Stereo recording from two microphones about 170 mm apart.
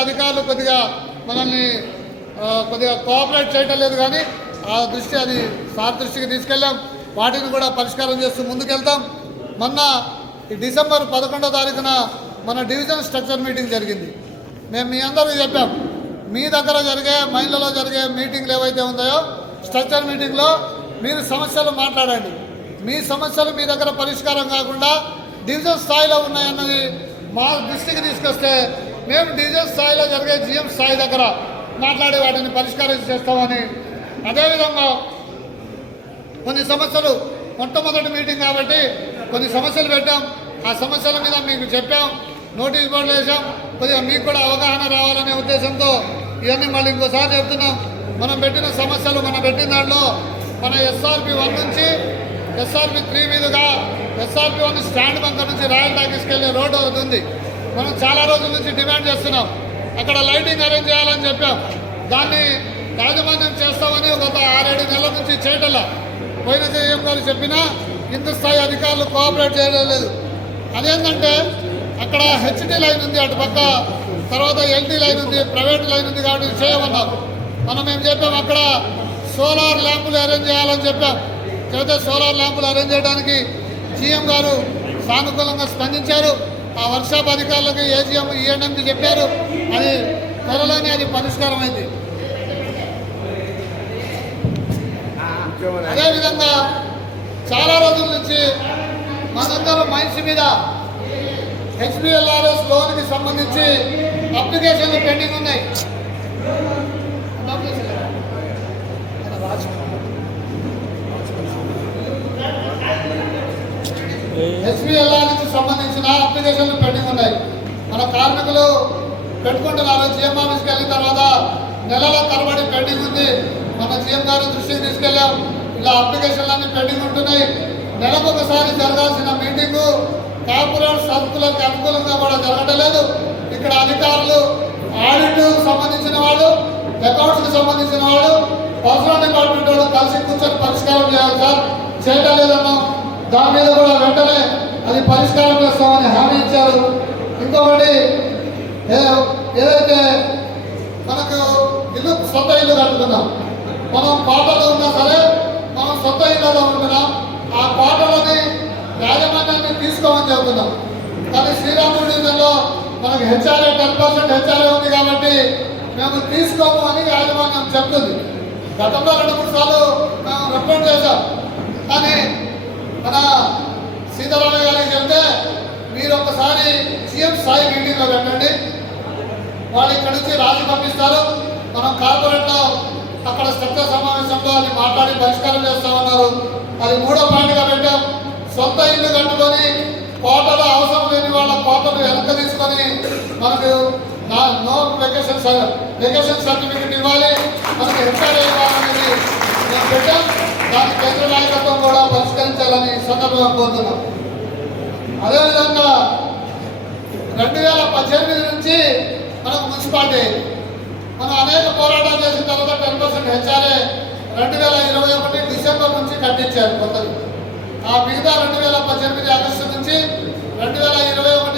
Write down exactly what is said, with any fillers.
అధికారులు కొద్దిగా మనల్ని కొద్దిగా కోఆపరేట్ చేయటం లేదు, కానీ ఆ దృష్టి అది సార్ దృష్టికి తీసుకెళ్ళాం. వాటిని కూడా పరిష్కారం చేస్తూ ముందుకెళ్తాం. మొన్న ఈ డిసెంబర్ పదకొండో తారీఖున మన డివిజన్ స్ట్రక్చర్ మీటింగ్ జరిగింది. మేము మీ అందరికీ చెప్పాం, మీ దగ్గర జరిగే మైళ్ళలో జరిగే మీటింగ్లు ఏవైతే ఉన్నాయో స్ట్రక్చర్ మీటింగ్లో మీరు సమస్యలు మాట్లాడండి. మీ సమస్యలు మీ దగ్గర పరిష్కారం కాకుండా డివిజన్ స్థాయిలో ఉన్నాయన్నది మా దృష్టికి తీసుకొస్తే మేము డివిజన్ స్థాయిలో జరిగే జిఎం స్థాయి దగ్గర మాట్లాడి వాటిని పరిష్కారం చేస్తామని, అదేవిధంగా కొన్ని సమస్యలు మొట్టమొదటి మీటింగ్ కాబట్టి కొన్ని సమస్యలు పెట్టాం. ఆ సమస్యల మీద మీకు చెప్పాం, నోటీస్ బోర్డులు వేసాం. కొద్దిగా మీకు కూడా అవగాహన రావాలనే ఉద్దేశంతో ఇవన్నీ మళ్ళీ ఇంకోసారి చెప్తున్నాం. మనం పెట్టిన సమస్యలు మనం పెట్టిన దాంట్లో మన ఎస్ఆర్పి వన్ నుంచి ఎస్ఆర్పి త్రీ మీదుగా ఎస్ఆర్పి వన్ స్టాండ్ బంకర్ నుంచి రాయల్ టాకీస్కి వెళ్ళే రోడ్డు ఒకటి ఉంది. మనం చాలా రోజుల నుంచి డిమాండ్ చేస్తున్నాం, అక్కడ లైటింగ్ అరేంజ్ చేయాలని చెప్పాం. దాన్ని యాజమాన్యం చేస్తామని ఒక ఆరేడు నెలల నుంచి చేయటల్లా. పోయిన సీఎం గారు చెప్పినా కింద స్థాయి అధికారులు కోఆపరేట్ చేయడం లేదు. అదేంటంటే అక్కడ హెచ్డి లైన్ ఉంది అటు పక్క, తర్వాత ఎల్టీ లైన్ ఉంది, ప్రైవేట్ లైన్ ఉంది కాబట్టి చేయమన్నారు. మనం ఏం చెప్పాం, అక్కడ సోలార్ ల్యాంపులు అరేంజ్ చేయాలని చెప్పాం. చెబితే సోలార్ ల్యాంపులు అరేంజ్ చేయడానికి సీఎం గారు సానుకూలంగా స్పందించారు. ఆ వర్క్షాప్ అధికారులకు ఏజీఎం ఈఎన్ఎంకి చెప్పారు. అది త్వరలోనే అది పరిష్కారం అయింది. అదేవిధంగా చాలా రోజుల నుంచి మనందరం మైన్స్ మీద హెచ్బిఎల్ఆర్ఎస్ లోన్కి సంబంధించి అప్లికేషన్లు పెండింగ్ ఉన్నాయి. హెచ్బిఎల్ఆర్కి సంబంధించిన అప్లికేషన్లు పెండింగ్ ఉన్నాయి. మన కార్మికులు పెట్టుకుంటున్నారు. జిఎం ఆఫీస్కి వెళ్ళిన తర్వాత నెలల తరబడి పెండింగ్ ఉంది. మన సీఎం గారు దృష్టికి తీసుకెళ్ళాం, ఇలా అప్లికేషన్లన్నీ పెండింగ్ ఉంటున్నాయి. నెలకు ఒకసారి జరగాల్సిన మీటింగు కార్పొరేట్ సంస్థలకు అనుకూలంగా కూడా జరగట్లేదు. ఇక్కడ అధికారులు ఆడిట్ సంబంధించిన వాళ్ళు, అకౌంట్స్కి సంబంధించిన వాళ్ళు, పర్సనల్ డిపార్ట్మెంట్ వాళ్ళు కలిసి కూర్చొని పరిష్కారం చేయాలి సార్, చేయటం లేదన్నాం. దాని మీద కూడా వెంటనే అది పరిష్కారం చేస్తామని హామీ ఇచ్చారు. ఇంకొకటి ఏదైతే మనకు ఇల్లు సొంత ఇల్లు కట్టుకున్నాం, మనం కోటలో ఉన్నా సరే మనం సొంత ఇళ్ళలో ఉంటున్నాం. ఆ కోటలోని యాజమాన్యాన్ని తీసుకోమని చెబుతున్నాం. కానీ శ్రీరాముడి డివిజన్లో మనకు హెచ్ఆర్ఏ టెన్ పర్సెంట్ హెచ్ఆర్ఏ ఉంది కాబట్టి మేము తీసుకోము అని యాజమాన్యం చెప్తుంది. గతంలో రెండు మూడు సార్లు మేము రిపోర్ట్ చేశాం. కానీ మన సీతారామయ్య గారికి చెప్తే మీరు ఒకసారి సీఎం స్థాయి మీటింగ్లో పెట్టండి, వాళ్ళు ఇక్కడ నుంచి రాజీ పంపిస్తారు, మనం కార్పొరేట్లో అక్కడ స్ట్రక్చర్ సమావేశంలో అది మాట్లాడి పరిష్కారం చేస్తామన్నారు. అది మూడో పాయింట్గా పెట్టాం. సొంత ఇల్లు కట్టుకొని కోటలో అవసరం లేని వాళ్ళ కోటను వెనక తీసుకొని మనకు నో వెకేషన్ వెకేషన్ సర్టిఫికెట్ ఇవ్వాలి, మనకు హెచ్ఆర్ఏ ఇవ్వాలనేది మేము పెట్టాం. దాని కేంద్ర నాయకత్వం కూడా పరిష్కరించాలని సందర్భంగా కోరుతున్నాం. అదేవిధంగా రెండు వేల పద్దెనిమిది నుంచి మనకు మున్సిపాలిటీ మనం అనేక పోరాటాలు చేసిన తర్వాత టెన్ పర్సెంట్ హెచ్ఆర్ఏ రెండు వేల ఇరవై ఒకటి డిసెంబర్ నుంచి కట్టించారు కొత్తది. ఆ మిగతా రెండు వేల పద్దెనిమిది ఆగస్టు నుంచి రెండు వేల ఇరవై ఒకటి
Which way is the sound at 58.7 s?
10° left (ahead or behind).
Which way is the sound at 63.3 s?
15° left (ahead or behind).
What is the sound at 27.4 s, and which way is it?
Speech, 20° left (ahead or behind).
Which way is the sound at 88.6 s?
5° left (ahead or behind).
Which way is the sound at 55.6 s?
15° left (ahead or behind).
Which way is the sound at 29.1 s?
20° left (ahead or behind).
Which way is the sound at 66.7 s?
5° left (ahead or behind).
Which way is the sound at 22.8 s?
5° left (ahead or behind).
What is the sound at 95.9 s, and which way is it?
Speech, centre (ahead or behind).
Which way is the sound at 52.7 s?
15° left (ahead or behind).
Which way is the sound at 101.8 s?
10° left (ahead or behind).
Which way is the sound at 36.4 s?
15° left (ahead or behind).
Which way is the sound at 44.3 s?
15° left (ahead or behind).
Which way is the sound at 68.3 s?
5° left (ahead or behind).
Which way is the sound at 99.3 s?
Centre (ahead or behind).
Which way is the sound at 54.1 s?
10° left (ahead or behind).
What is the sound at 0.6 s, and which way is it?
A man's voice, 10° left (ahead or behind).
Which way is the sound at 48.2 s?
15° left (ahead or behind).